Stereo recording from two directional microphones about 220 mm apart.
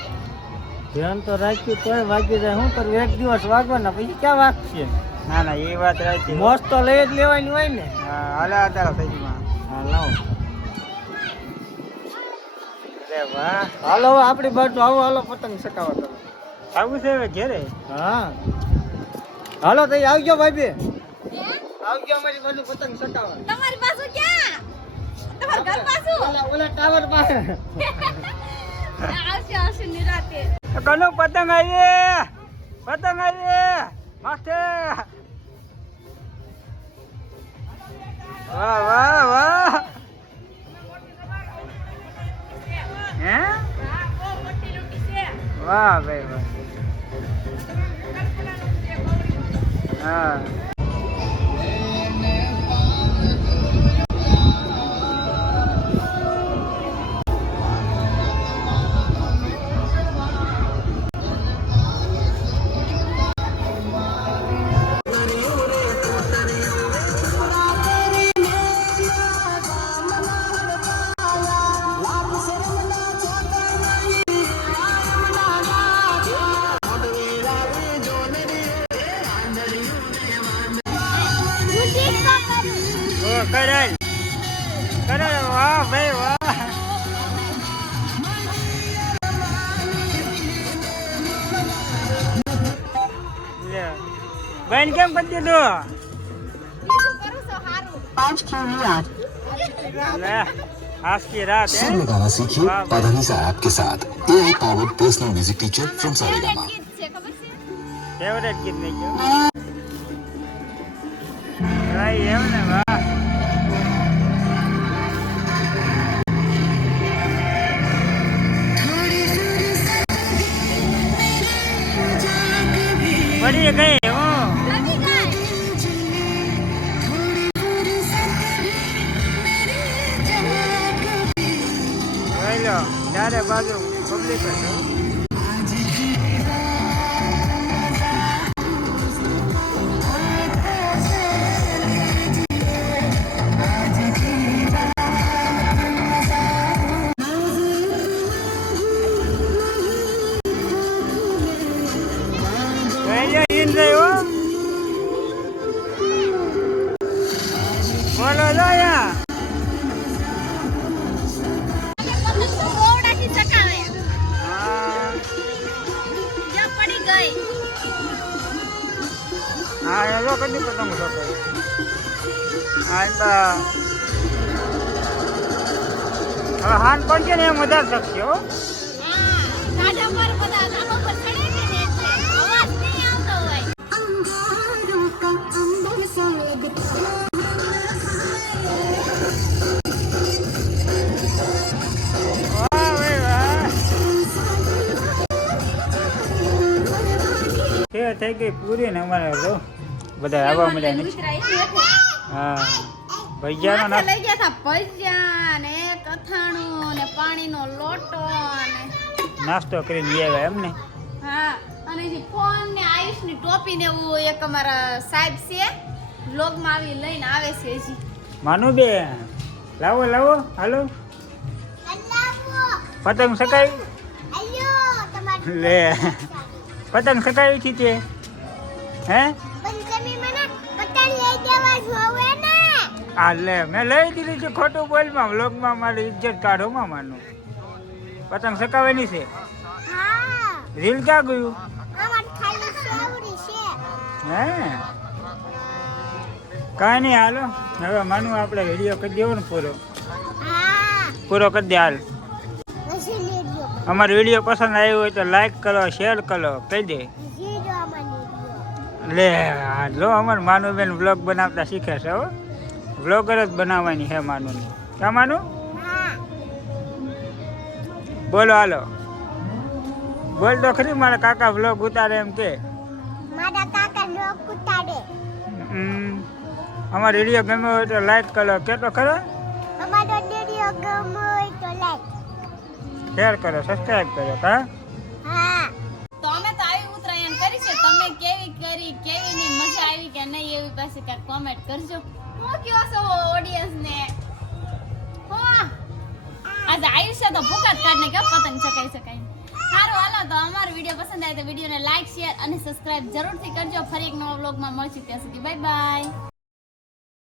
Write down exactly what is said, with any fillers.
ધ્યાન તો રાખ્યું તોય વાગી જાય. શું કરું, એક દિવસ વાગવાના પછી ક્યાં વાગશે? ના ના એ વાત રાખી. મોજ તો લઈ જ લેવાની હોય ને. હા હાલે આધાર સજીમાં. હા લાવો. અરે વાહ. હાલો આપણી બાજુ આવો, હાલો પતંગ ચકાવવા તમે. આવું છે હવે ઘેરે? હા હાલો તો આવજો ભાઈ. આવજો અમારી બાજુ પતંગ ચકાવવા. તમારી બાજુ ક્યાં? તમારા ઘર બાજુ? ઓલા ઓલા ટાવર પાસે. આવશે આવશે નિરાતે. કનો પતંગ આવી, પતંગ આવી માસ્ટર. વાહ વાહ વાહ. હે વાહ ભાઈ વાહ. હા કરાય કરાય. વાહ ભાઈ વાહ. બેન કેમ કરી દીધું? પાંચ કિલોમીટર आज की रात है गाना सीखिए पाधानीसा ऐप के साथ AI powered personal music teacher from Saregama. Favourite गीत नहीं क्यों भाई है ना. वाह बड़ी गए हो हेलो चारे बाजू पब्लिक है. बोलो जाया बोर्ड की चकावे. हां जब पड़ी गई હા જો કદી પતંગ ઉડતો હા હવે હાન પડશે ને એ મજા શકશે હો થઈ ગઈ પૂરી ને અમારે તો બધા આવવા મળ્યા હા ભજીયાનો ના લઈ ગયા હતા ભજીયા ને કથાણું ને પાણીનો લોટો ને નાસ્તો કરીને લઈ આવ્યા એમ ને હા અને જે ફોન ને આયુષ ની ટોપી ને એવું એક અમારા સાહેબ છે વ્લોગ માં આવી લઈને આવે છે હજી માનુ બે લાવો લાવો હાલો પતંગ સકાઈ લે પતંગ સકાવી છે તે હે તમે મને પતંગ લઈ દેવા જોવે ને આ લે મે લઈ દીધી છે ખોટું બોલમાં વ્લોગમાં મારી ઇજ્જત કાઢો માં માનું પતંગ સકાવેની છે હા રીલ કા ગયું અમાર ખાલી સેવરી છે હે કાઈ નહીં હાલો હવે માનું આપણે વિડિયો કરી દેવો ને પૂરો હા પૂરો કરી દે હાલ અમારો વિડીયો પસંદ આવ્યો હોય તો લાઈક કરો શેર કરો કહી દે લે જો અમાર માનુબેન વ્લોગ બનાવતા શીખે છે હો વ્લોગર જ બનાવવાની હે માનુની કા માનુ બોલો હાલો બોલ તો ખરી મારા કાકા વ્લોગ ઉતારે એમ કે મારા કાકા વ્લોગ ઉતારે હમ અમારો વિડીયો ગમ્યો હોય તો લાઈક કરો કે તો ખરો અમારો વિડીયો ગમ્યો હોય તો લાઈક શેર કરો સબસ્ક્રાઇબ કરો કા હા તો અમે તો આવી ઉત્તરાયણ કરી છે તમે કેવી કરી કેવી ની મજા આવી કે નહીં એવી પાસે કે કમેન્ટ કરજો હું કયો છો ઓડિયન્સ ને હો આજ આયુષ્ય તો ભૂકા કાઢને કે પતંગ ચકાઈ શકાય સારું હાલો તો અમારો વિડીયો પસંદ આવે તો વિડીયોને લાઈક શેર અને સબસ્ક્રાઇબ જરૂરથી કરજો ફરી એક નવા વ્લોગમાં મળશું ત્યાં સુધી બાય બાય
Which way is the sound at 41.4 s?
Centre (ahead or behind).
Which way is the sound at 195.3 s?
30° right (ahead or behind).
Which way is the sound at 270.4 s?
15° left (ahead or behind).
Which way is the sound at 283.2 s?
15° left (ahead or behind).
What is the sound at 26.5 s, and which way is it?
Speech, 50° left (ahead or behind).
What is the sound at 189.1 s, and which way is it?
Music, 15° right (ahead or behind).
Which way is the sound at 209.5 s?
Centre (ahead or behind).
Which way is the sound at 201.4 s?
10° right (ahead or behind).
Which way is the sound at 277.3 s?
10° left (ahead or behind).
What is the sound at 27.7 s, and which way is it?
A man's voice, centre (ahead or behind).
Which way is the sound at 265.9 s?
5° left (ahead or behind).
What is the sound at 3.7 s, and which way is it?
Speech, 10° left (ahead or behind).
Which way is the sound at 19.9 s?
Centre (ahead or behind).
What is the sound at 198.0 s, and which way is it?
Speech, centre (ahead or behind).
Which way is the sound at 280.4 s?
5° left (ahead or behind).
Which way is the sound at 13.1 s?
Centre (ahead or behind).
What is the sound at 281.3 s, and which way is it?
A child's voice, 10° left (ahead or behind).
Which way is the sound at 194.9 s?
20° right (ahead or behind).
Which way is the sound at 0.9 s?
15° left (ahead or behind).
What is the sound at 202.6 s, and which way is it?
Babbling, 10° right (ahead or behind).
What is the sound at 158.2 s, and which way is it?
Music, 15° left (ahead or behind).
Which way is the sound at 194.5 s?
30° right (ahead or behind).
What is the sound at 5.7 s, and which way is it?
Speech, 10° left (ahead or behind).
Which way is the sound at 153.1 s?
10° left (ahead or behind).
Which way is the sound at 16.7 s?
5° left (ahead or behind).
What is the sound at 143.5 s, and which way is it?
Music, 15° left (ahead or behind).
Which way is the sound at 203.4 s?
5° left (ahead or behind).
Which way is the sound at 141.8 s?
15° left (ahead or behind).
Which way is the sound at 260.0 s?
Centre (ahead or behind).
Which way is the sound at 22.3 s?
50° left (ahead or behind).